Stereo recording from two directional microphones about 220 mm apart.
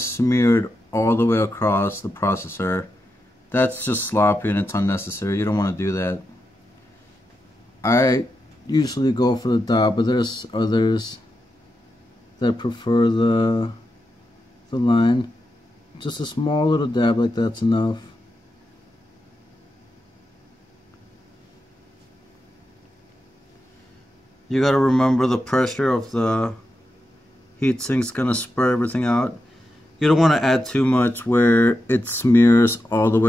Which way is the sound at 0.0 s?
10° left (ahead or behind).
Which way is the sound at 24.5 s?
Centre (ahead or behind).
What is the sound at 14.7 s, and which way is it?
Speech, 20° left (ahead or behind).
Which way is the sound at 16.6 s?
20° left (ahead or behind).